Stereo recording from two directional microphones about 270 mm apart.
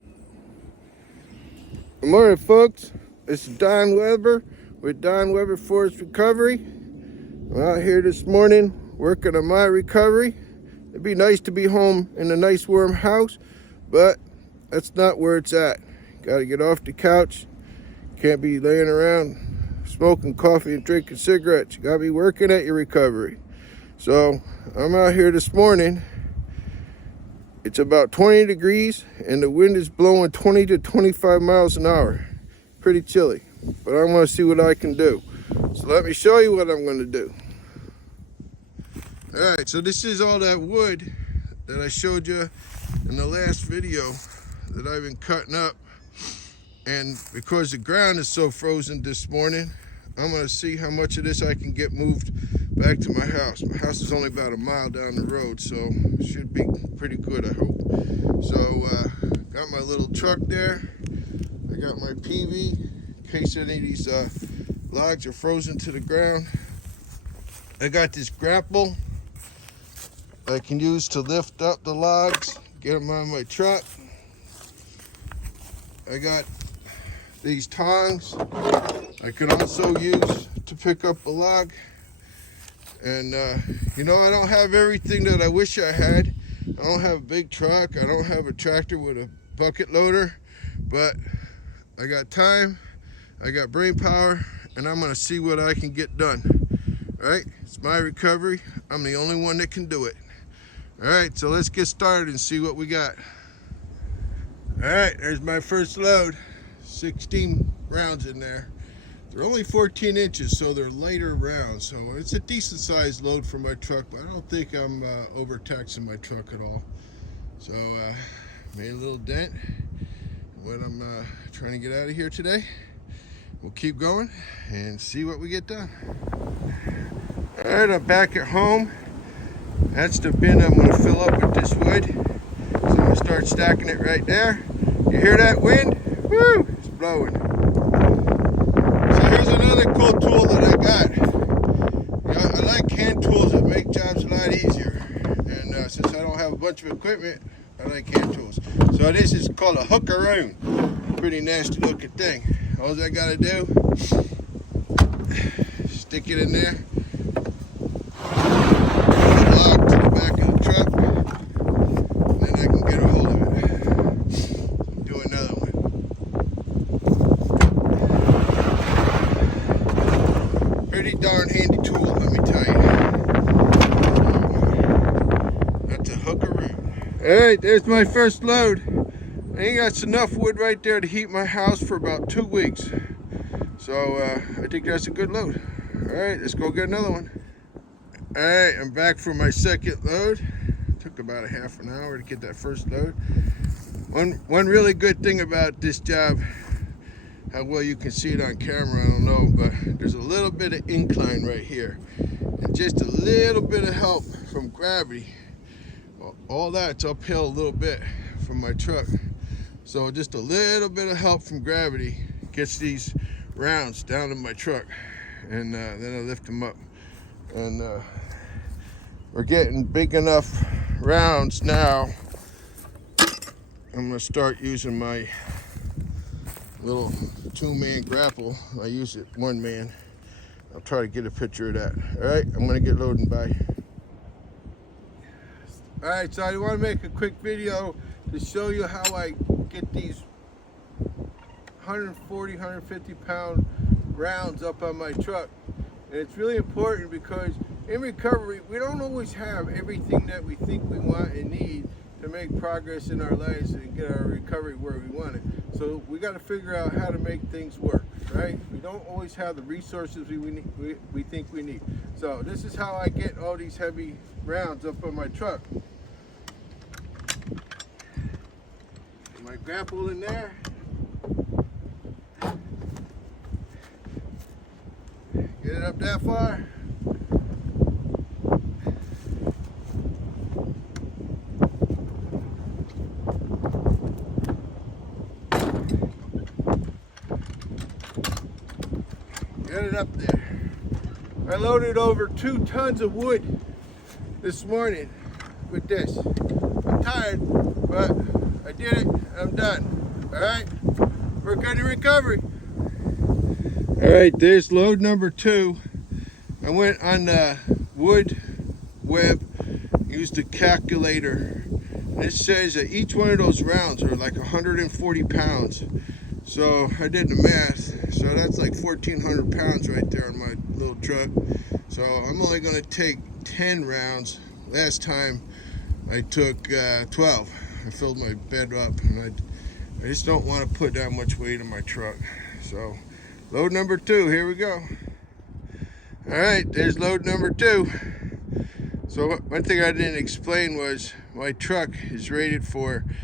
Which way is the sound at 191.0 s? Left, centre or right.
Right.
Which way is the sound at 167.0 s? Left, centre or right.
Right.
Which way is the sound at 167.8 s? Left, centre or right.
Right.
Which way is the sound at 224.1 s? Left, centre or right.
Centre.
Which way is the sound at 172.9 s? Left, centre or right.
Centre.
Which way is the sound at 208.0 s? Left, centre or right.
Centre.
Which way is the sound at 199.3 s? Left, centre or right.
Centre.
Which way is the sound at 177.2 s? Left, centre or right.
Centre.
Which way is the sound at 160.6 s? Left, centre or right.
Centre.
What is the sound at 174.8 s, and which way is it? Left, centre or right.
Wind noise, centre.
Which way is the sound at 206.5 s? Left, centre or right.
Centre.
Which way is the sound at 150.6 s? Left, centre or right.
Centre.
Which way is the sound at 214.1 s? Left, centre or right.
Right.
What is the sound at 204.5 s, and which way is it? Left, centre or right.
Speech, right.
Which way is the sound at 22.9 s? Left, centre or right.
Centre.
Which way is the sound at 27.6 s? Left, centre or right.
Centre.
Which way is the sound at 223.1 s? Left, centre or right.
Centre.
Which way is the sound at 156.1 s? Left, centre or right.
Centre.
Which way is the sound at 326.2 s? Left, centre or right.
Centre.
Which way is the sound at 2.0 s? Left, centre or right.
Centre.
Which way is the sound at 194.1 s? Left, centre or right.
Right.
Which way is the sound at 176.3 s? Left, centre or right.
Centre.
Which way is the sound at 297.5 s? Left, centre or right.
Centre.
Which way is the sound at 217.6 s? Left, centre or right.
Centre.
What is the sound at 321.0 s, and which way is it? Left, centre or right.
Speech, centre.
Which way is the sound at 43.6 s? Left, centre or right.
Centre.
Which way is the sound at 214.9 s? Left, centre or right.
Centre.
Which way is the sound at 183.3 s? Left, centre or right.
Centre.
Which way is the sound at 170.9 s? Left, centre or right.
Centre.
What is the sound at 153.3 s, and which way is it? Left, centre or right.
Speech, centre.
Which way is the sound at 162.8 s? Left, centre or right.
Centre.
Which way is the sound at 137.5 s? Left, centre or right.
Centre.